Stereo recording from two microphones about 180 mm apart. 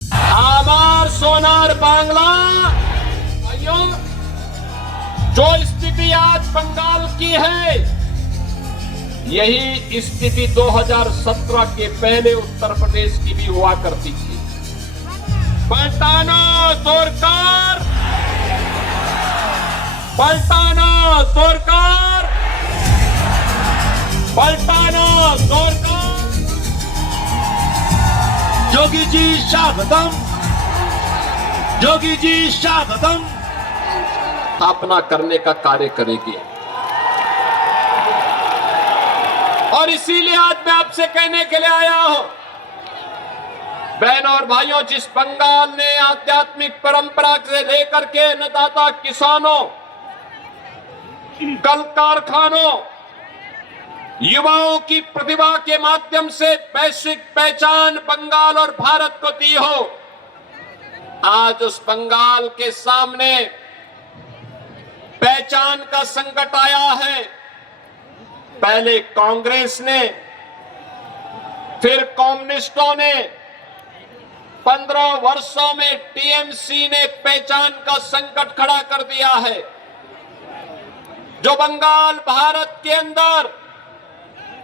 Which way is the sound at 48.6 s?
80° right.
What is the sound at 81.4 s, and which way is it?
Speech, 80° right.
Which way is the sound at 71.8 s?
70° right (ahead or behind).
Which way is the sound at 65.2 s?
75° right (ahead or behind).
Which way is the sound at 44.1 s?
75° right (ahead or behind).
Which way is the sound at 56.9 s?
75° right (ahead or behind).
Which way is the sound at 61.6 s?
70° right (ahead or behind).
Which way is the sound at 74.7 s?
70° right (ahead or behind).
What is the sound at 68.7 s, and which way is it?
A man's voice, 70° right (ahead or behind).